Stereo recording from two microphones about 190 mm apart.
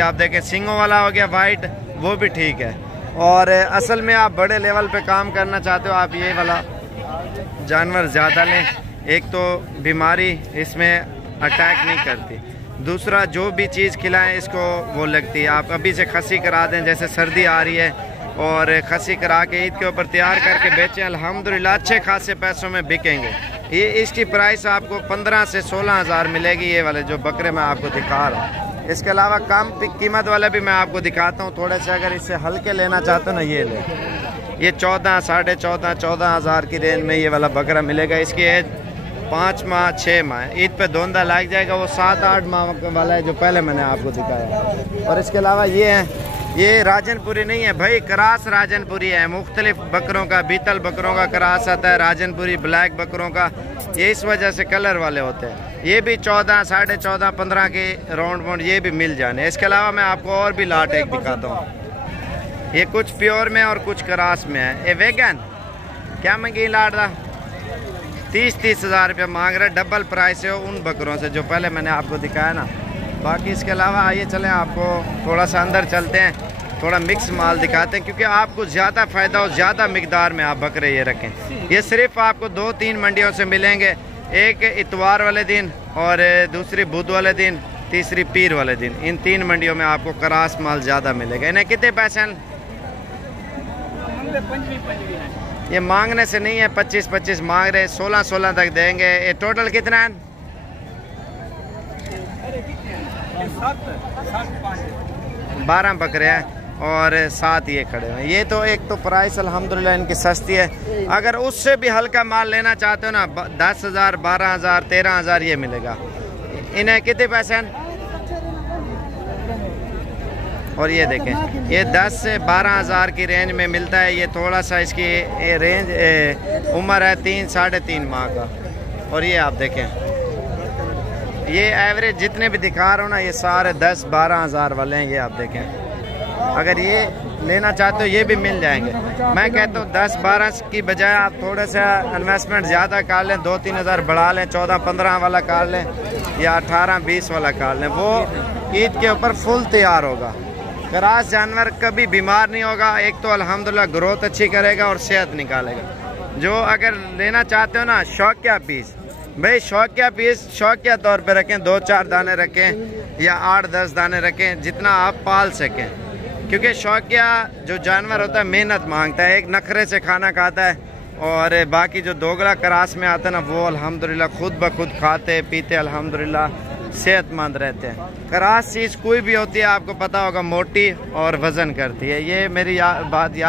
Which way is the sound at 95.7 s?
5° right (ahead or behind).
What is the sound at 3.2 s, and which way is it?
Speech, 10° right (ahead or behind).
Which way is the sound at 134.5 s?
25° right (ahead or behind).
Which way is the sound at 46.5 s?
25° right (ahead or behind).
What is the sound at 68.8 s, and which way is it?
Speech, centre (ahead or behind).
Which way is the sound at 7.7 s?
5° left (ahead or behind).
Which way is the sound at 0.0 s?
Centre (ahead or behind).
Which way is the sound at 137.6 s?
10° right (ahead or behind).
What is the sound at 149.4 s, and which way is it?
Speech, 20° right (ahead or behind).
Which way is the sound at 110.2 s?
10° right (ahead or behind).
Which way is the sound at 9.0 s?
Centre (ahead or behind).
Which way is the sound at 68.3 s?
5° right (ahead or behind).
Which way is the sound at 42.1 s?
15° left (ahead or behind).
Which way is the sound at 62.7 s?
5° right (ahead or behind).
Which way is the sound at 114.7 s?
5° right (ahead or behind).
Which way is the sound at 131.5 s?
5° right (ahead or behind).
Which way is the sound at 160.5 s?
Centre (ahead or behind).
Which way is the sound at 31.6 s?
20° right (ahead or behind).